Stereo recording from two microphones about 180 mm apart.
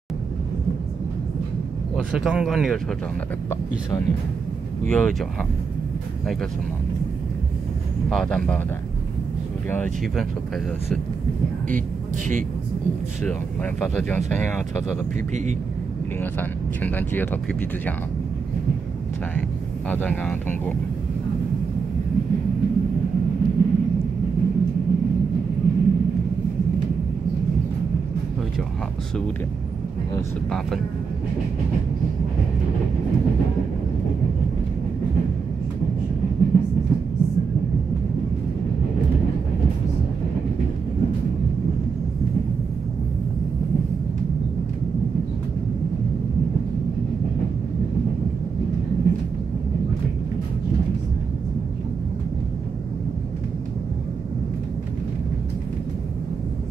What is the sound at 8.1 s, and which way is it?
Speech, 5° left (ahead or behind).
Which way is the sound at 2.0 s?
5° right (ahead or behind).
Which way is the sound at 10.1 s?
Centre (ahead or behind).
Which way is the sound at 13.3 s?
5° left (ahead or behind).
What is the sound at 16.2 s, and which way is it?
Speech, 10° left (ahead or behind).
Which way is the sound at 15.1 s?
40° right (ahead or behind).